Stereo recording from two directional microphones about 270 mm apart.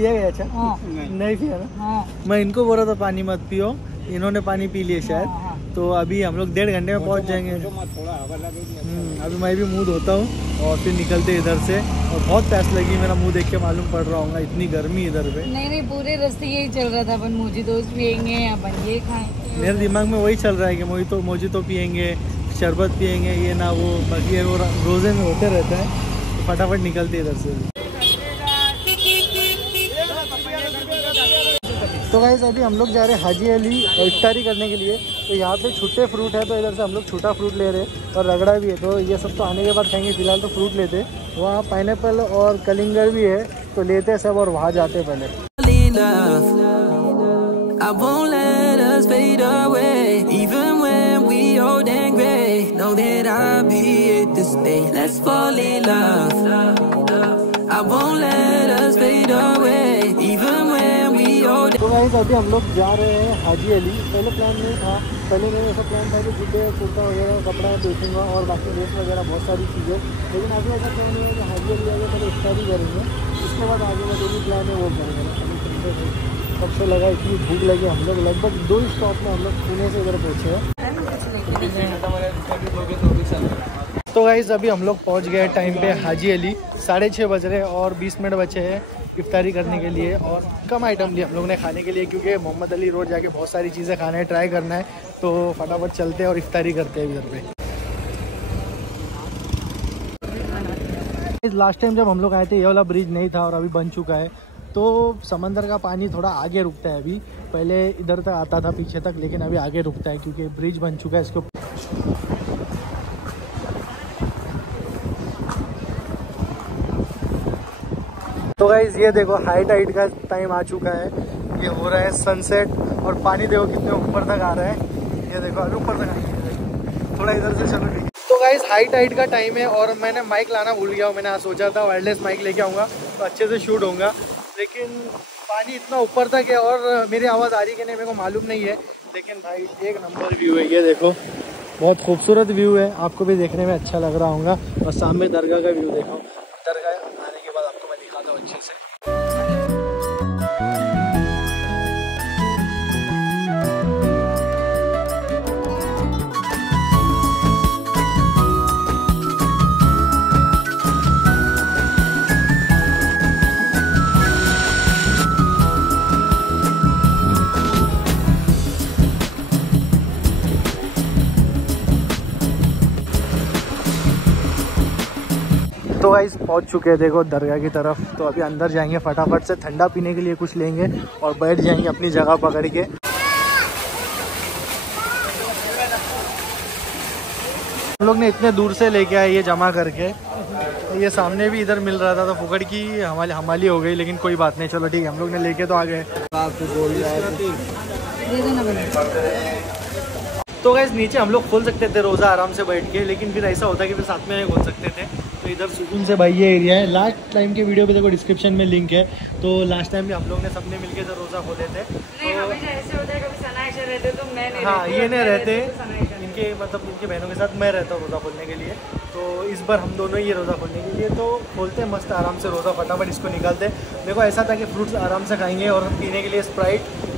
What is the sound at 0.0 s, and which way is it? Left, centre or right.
Speech, centre.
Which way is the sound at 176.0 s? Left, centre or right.
Centre.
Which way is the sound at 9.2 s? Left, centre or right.
Centre.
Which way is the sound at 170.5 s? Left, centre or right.
Centre.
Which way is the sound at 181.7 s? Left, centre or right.
Centre.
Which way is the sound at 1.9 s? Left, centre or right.
Centre.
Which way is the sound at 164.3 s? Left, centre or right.
Right.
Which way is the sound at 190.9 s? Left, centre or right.
Centre.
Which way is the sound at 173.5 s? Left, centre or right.
Centre.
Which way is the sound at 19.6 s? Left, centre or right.
Centre.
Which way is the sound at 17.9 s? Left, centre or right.
Centre.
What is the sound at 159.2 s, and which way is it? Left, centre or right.
Music, centre.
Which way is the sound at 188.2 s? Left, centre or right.
Centre.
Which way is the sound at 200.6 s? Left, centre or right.
Centre.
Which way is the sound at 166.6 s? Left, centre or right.
Centre.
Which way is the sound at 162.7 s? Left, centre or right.
Centre.